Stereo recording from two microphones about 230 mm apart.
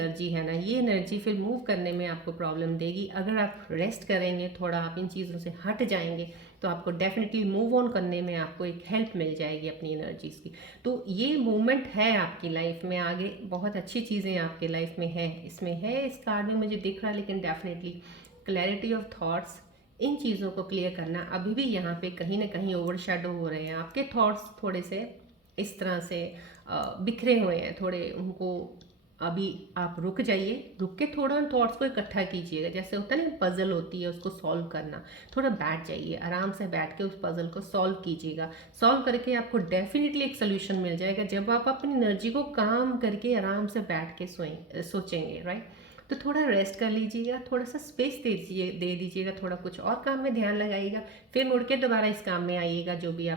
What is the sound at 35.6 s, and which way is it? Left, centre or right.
Speech, right.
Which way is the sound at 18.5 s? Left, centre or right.
Right.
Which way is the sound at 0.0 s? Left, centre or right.
Right.